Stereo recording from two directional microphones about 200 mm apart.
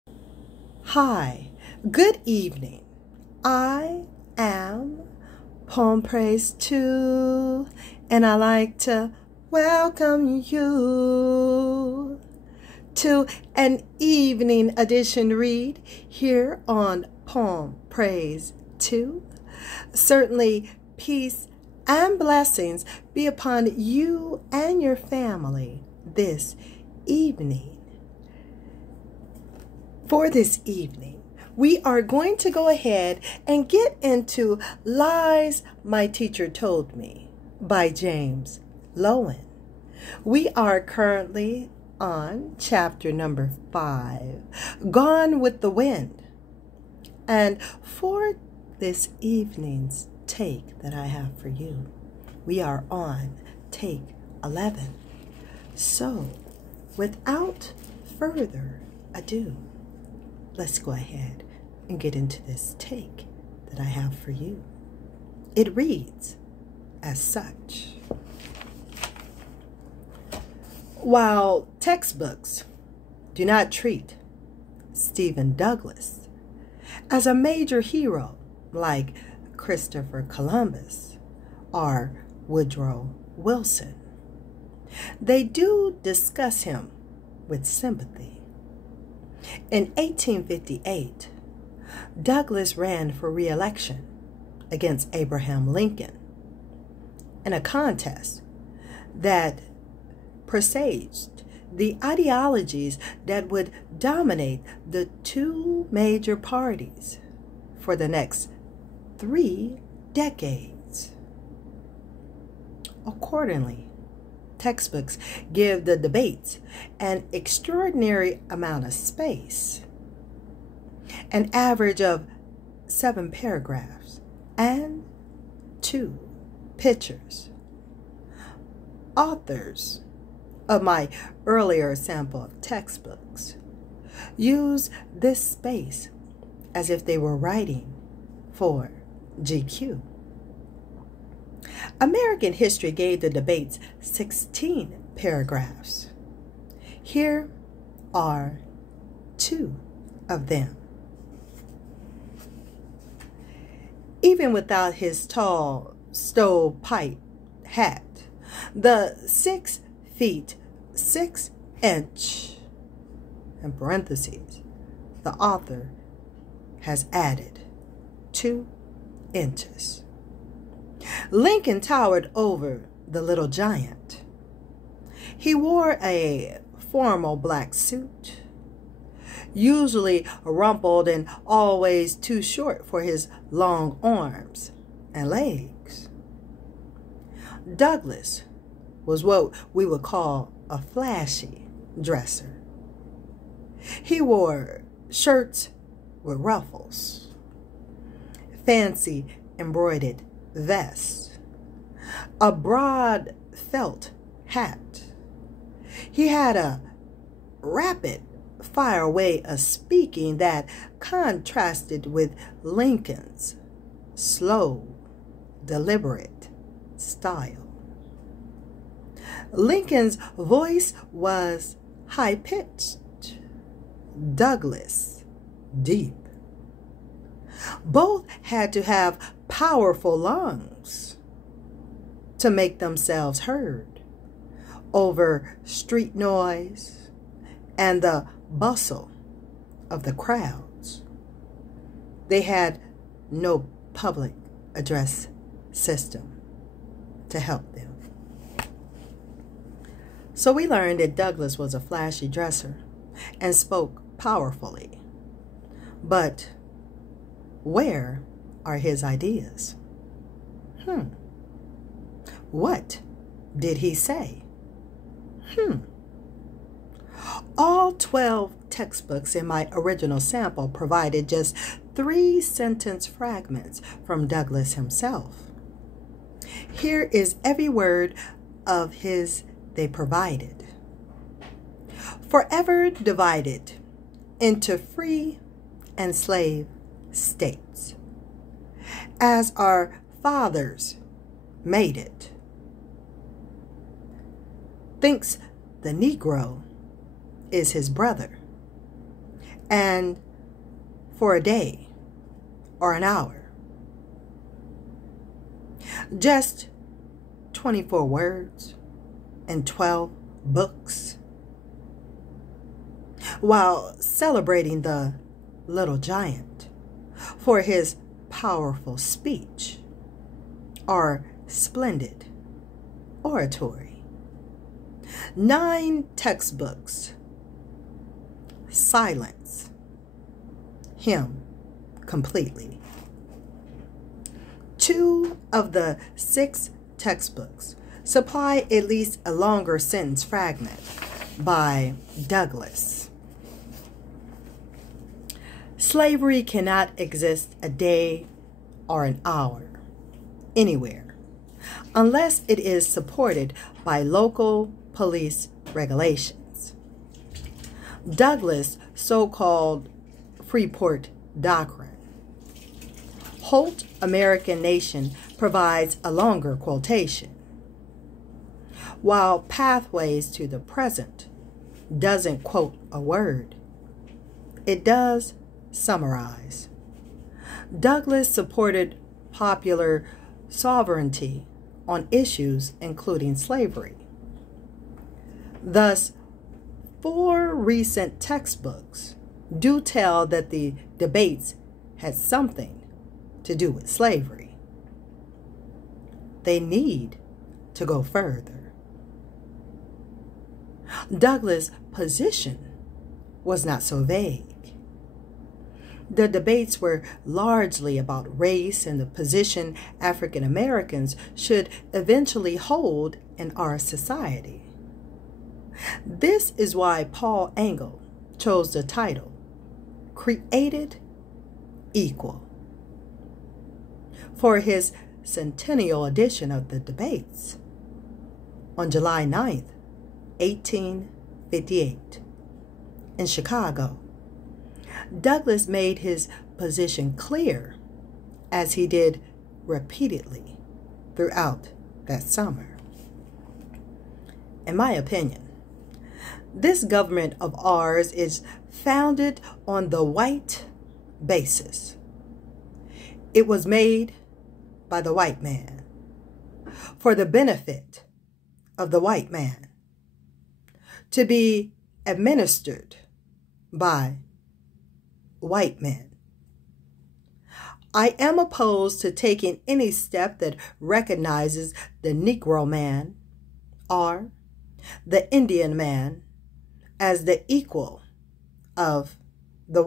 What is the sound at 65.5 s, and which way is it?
A woman's voice, 5° right (ahead or behind).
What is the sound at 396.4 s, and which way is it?
A woman's voice, 5° right (ahead or behind).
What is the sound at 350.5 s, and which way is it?
A woman's voice, 5° right (ahead or behind).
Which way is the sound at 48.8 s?
15° left (ahead or behind).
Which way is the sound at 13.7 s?
Centre (ahead or behind).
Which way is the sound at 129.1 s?
5° right (ahead or behind).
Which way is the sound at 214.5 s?
5° right (ahead or behind).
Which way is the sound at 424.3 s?
5° right (ahead or behind).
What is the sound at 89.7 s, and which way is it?
Speech, 5° right (ahead or behind).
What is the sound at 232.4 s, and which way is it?
A woman's voice, 5° right (ahead or behind).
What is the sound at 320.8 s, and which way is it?
A woman's voice, centre (ahead or behind).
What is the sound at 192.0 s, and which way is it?
A woman's voice, 5° right (ahead or behind).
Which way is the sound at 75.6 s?
15° left (ahead or behind).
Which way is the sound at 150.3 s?
5° right (ahead or behind).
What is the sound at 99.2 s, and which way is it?
A woman's voice, 5° right (ahead or behind).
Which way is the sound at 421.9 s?
Centre (ahead or behind).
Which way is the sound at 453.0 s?
5° right (ahead or behind).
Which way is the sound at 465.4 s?
5° right (ahead or behind).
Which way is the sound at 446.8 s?
5° right (ahead or behind).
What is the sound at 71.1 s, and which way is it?
A woman's voice, 5° right (ahead or behind).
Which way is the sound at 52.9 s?
5° right (ahead or behind).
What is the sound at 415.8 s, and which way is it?
Speech, 5° right (ahead or behind).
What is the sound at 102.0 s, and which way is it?
A woman's voice, 5° right (ahead or behind).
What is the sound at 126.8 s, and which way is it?
A woman's voice, 5° right (ahead or behind).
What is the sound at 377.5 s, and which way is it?
Speech, 5° right (ahead or behind).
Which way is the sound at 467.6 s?
5° right (ahead or behind).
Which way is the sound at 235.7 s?
5° right (ahead or behind).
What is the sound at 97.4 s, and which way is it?
A woman's voice, 5° right (ahead or behind).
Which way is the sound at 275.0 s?
5° right (ahead or behind).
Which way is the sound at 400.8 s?
5° right (ahead or behind).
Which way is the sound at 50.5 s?
15° left (ahead or behind).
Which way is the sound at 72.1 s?
5° right (ahead or behind).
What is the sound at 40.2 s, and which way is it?
A woman's voice, 5° right (ahead or behind).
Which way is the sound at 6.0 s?
5° right (ahead or behind).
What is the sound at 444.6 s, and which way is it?
Speech, 5° right (ahead or behind).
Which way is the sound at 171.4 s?
5° right (ahead or behind).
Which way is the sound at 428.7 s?
5° right (ahead or behind).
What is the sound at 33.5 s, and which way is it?
A woman's voice, 5° right (ahead or behind).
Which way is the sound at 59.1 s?
5° right (ahead or behind).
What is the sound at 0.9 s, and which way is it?
Female singing, 5° right (ahead or behind).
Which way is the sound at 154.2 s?
5° right (ahead or behind).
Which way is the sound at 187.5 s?
5° right (ahead or behind).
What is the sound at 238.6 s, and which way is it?
A woman's voice, 5° right (ahead or behind).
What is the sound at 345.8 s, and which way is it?
A woman's voice, 5° right (ahead or behind).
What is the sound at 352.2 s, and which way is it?
A woman's voice, 5° right (ahead or behind).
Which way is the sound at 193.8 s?
5° right (ahead or behind).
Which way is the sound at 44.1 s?
15° left (ahead or behind).